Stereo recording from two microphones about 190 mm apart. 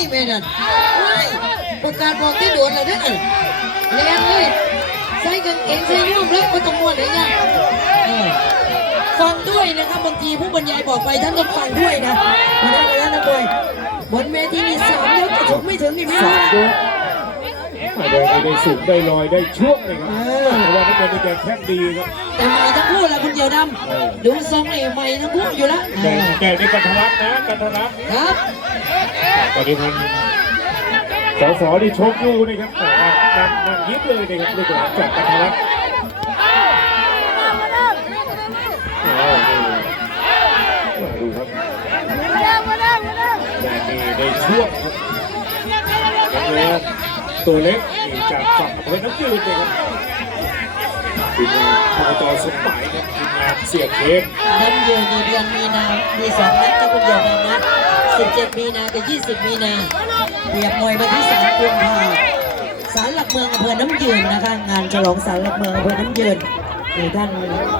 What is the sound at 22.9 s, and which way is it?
Chatter, 50° left (ahead or behind).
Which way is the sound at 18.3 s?
30° right (ahead or behind).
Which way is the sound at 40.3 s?
35° right (ahead or behind).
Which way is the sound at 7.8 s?
45° left (ahead or behind).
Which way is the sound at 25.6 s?
40° left (ahead or behind).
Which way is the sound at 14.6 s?
25° right (ahead or behind).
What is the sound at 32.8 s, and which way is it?
Sheep, 40° right (ahead or behind).